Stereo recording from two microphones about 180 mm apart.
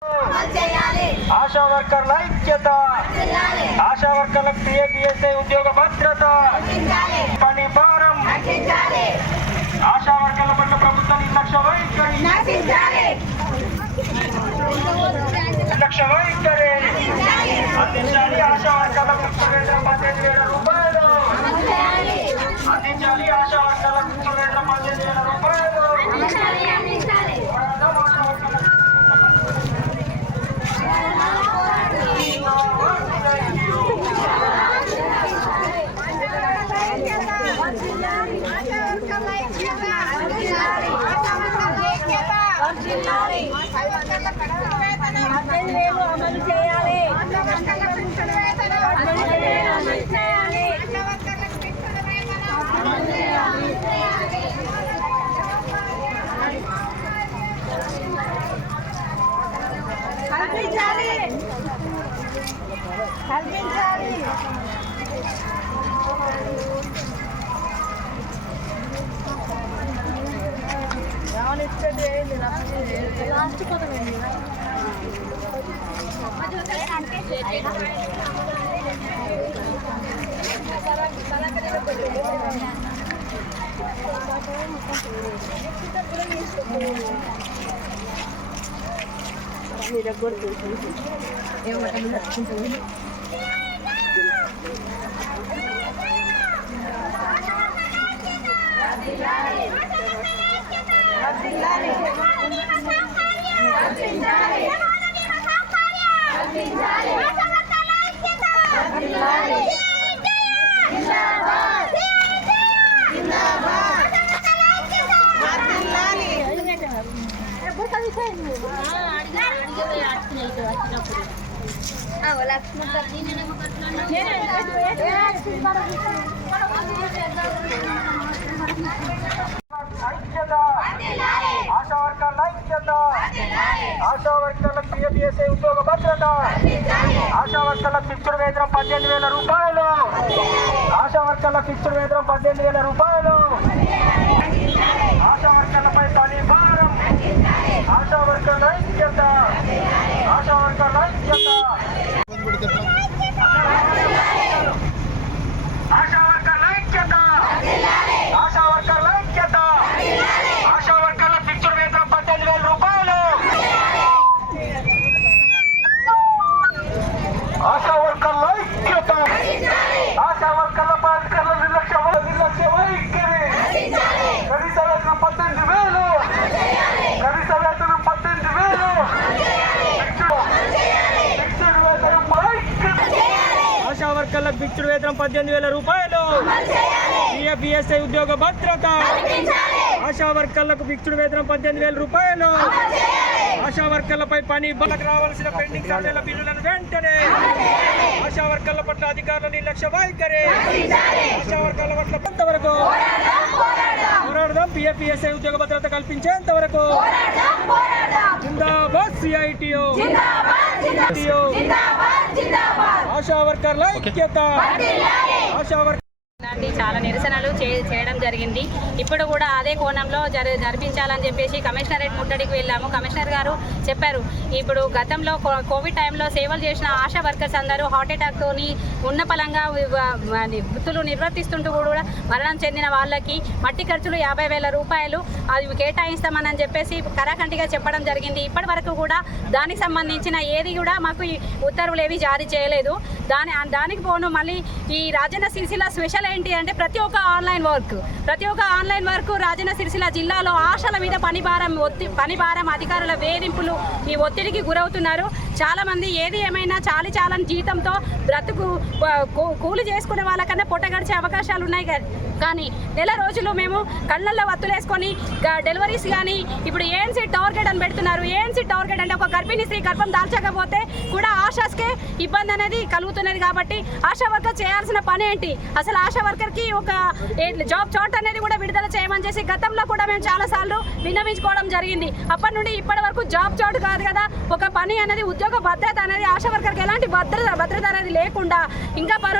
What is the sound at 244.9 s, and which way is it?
Speech, centre (ahead or behind).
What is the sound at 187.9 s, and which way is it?
Speech, 30° left (ahead or behind).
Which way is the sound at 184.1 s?
5° right (ahead or behind).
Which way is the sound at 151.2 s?
25° right (ahead or behind).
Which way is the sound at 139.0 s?
15° right (ahead or behind).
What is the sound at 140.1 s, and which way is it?
Speech, 25° right (ahead or behind).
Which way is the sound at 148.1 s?
50° right (ahead or behind).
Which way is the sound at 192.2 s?
65° left (ahead or behind).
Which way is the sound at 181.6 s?
35° left (ahead or behind).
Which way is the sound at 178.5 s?
15° right (ahead or behind).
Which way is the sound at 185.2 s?
5° left (ahead or behind).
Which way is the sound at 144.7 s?
50° right (ahead or behind).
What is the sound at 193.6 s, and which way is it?
Speech, 80° left.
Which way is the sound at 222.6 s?
Centre (ahead or behind).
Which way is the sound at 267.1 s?
Centre (ahead or behind).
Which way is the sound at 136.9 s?
5° left (ahead or behind).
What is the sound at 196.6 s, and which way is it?
Speech, 85° left.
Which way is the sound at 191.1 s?
50° left (ahead or behind).